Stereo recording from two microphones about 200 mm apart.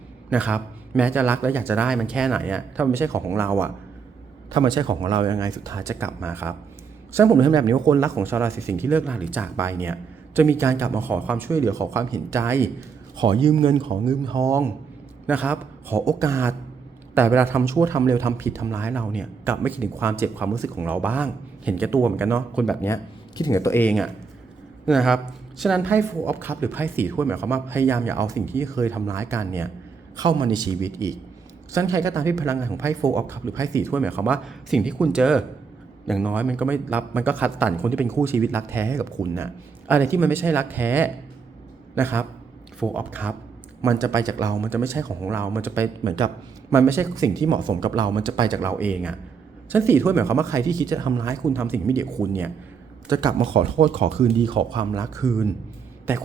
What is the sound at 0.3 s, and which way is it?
Speech, 5° right (ahead or behind).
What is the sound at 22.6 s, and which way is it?
A man's voice, centre (ahead or behind).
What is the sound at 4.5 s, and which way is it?
Speech, 20° right (ahead or behind).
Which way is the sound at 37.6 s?
10° right (ahead or behind).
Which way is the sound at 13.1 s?
25° right (ahead or behind).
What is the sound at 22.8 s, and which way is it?
A man's voice, 15° left (ahead or behind).